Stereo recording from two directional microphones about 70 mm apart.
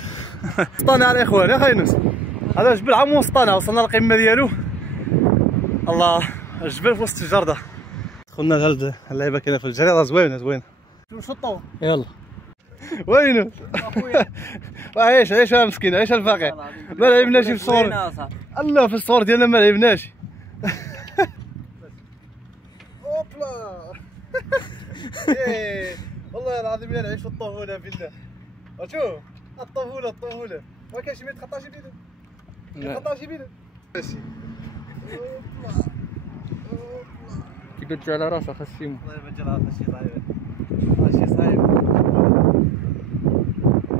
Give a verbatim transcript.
وسطنا على اخوان يا خاينوس. هذا جبل عام وسطنا، وصلنا للقمه ديالو. الله الجبل في وسط الجرده. دخلنا لهاد اللعيبه كاينه في الجريره زوينه زوينه. نشطو يلا. وينو اخويا؟ عيش عيش يا مسكين، عيش الفقير. ما لعبناش في الصور. الله في الصور ديالنا ما لعبناش. اوبلا والله العظيم الا نعيش في الطفوله بالله. شوف الطفوله الطفوله ما كاينش ما يتخطاش بينا، ما يتخطاش بينا. ماشي اوبلا اوبلا كيبان على راسها خاصيمو. والله يبان على راسها شي صايب، شي صايب.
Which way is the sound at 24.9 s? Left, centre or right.
Left.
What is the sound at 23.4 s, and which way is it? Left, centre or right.
Speech, left.